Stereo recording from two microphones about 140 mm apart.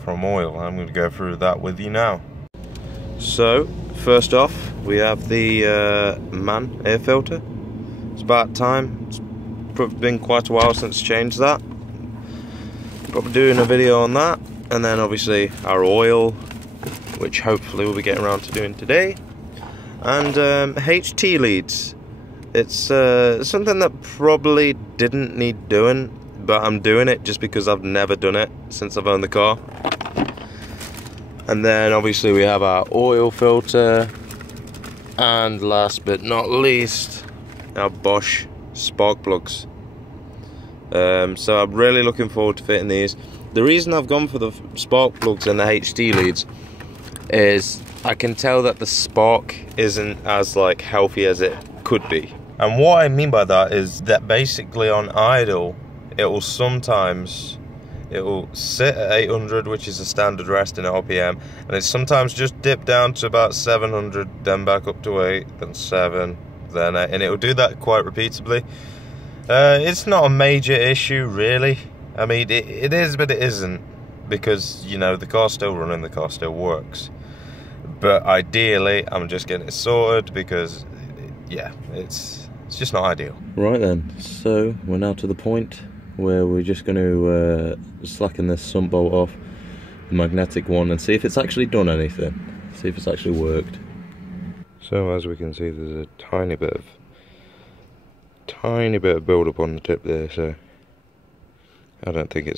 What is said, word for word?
from oil. I'm going to go through that with you now. So first off, we have the uh, MAN air filter. It's about time. It's been quite a while since changed that. Probably doing a video on that, and then obviously our oil, which hopefully we'll be getting around to doing today, and um, H T leads. It's uh, something that probably didn't need doing, but I'm doing it just because I've never done it since I've owned the car. And then obviously we have our oil filter, and last but not least, our Bosch spark plugs. Um, so I'm really looking forward to fitting these. The reason I've gone for the spark plugs and the H T leads is I can tell that the spark isn't as like healthy as it could be. And what I mean by that is that basically on idle, it will sometimes, it will sit at eight hundred, which is a standard resting R P M, and it sometimes just dip down to about seven hundred, then back up to eight, then seven, then eight, and it will do that quite repeatedly. Uh, it's not a major issue really. I mean, it, it is, but it isn't, because, you know, the car's still running, the car still works. But ideally, I'm just getting it sorted because, yeah, it's it's just not ideal. Right then, so we're now to the point where we're just going to uh, slacken this sump bolt off, the magnetic one, and see if it's actually done anything. See if it's actually worked. So as we can see, there's a tiny bit of tiny bit of build up on the tip there, so I don't think it's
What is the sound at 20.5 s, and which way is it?
Speech, 25° right (ahead or behind).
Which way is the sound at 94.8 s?
10° right (ahead or behind).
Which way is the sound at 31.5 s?
20° right (ahead or behind).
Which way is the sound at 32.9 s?
20° left (ahead or behind).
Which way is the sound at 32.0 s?
10° left (ahead or behind).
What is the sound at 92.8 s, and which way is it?
Speech, 20° left (ahead or behind).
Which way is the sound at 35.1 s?
15° left (ahead or behind).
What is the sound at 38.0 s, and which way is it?
Speech, 30° right (ahead or behind).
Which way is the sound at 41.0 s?
30° right (ahead or behind).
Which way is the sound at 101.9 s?
5° right (ahead or behind).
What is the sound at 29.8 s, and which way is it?
Patter, 70° left (ahead or behind).